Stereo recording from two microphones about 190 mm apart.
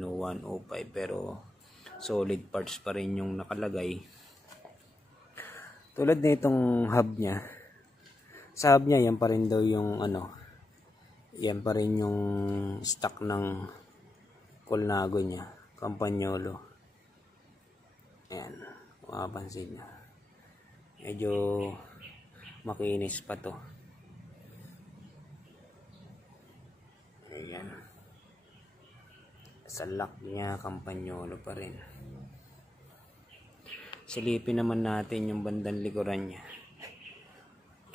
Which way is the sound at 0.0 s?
Centre (ahead or behind).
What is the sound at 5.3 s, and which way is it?
Speech, 10° left (ahead or behind).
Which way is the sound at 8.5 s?
15° left (ahead or behind).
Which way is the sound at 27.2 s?
20° left (ahead or behind).